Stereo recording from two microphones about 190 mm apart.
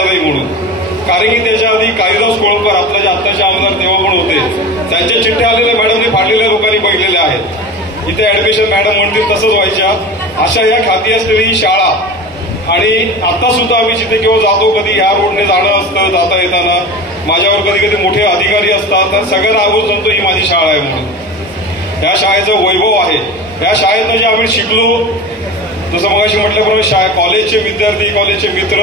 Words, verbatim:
म्हणून, कारण की त्याच्या आधी कालिदास कोळंबकर आपल्या जे आत्ताचे आमदार तेव्हा पण होते, त्यांच्या चिठ्ठ्या आलेल्या मॅडमने फाडलेल्या लोकांनी बघितलेल्या आहेत. इथे ऍडमिशन मॅडम म्हणतील तसंच व्हायच्या. अशा ह्या खाती असलेली शाळा, आणि आता सुद्धा आम्ही जिथे किंवा जातो, कधी ह्या रोडने जाणं असतं, जाता येताना माझ्यावर कधी कधी मोठे अधिकारी असतात, तर सगळ्यांना आगोच सांगतो ही माझी शाळा आहे म्हणून. ह्या शाळेचं वैभव आहे. ह्या शाळेतनं जे आम्ही शिकलो, जसं मगाशी म्हटल्याप्रमाणे शाळा कॉलेजचे विद्यार्थी, कॉलेजचे मित्र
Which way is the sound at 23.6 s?
65° left (ahead or behind).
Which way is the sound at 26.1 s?
60° left (ahead or behind).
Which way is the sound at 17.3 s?
70° left (ahead or behind).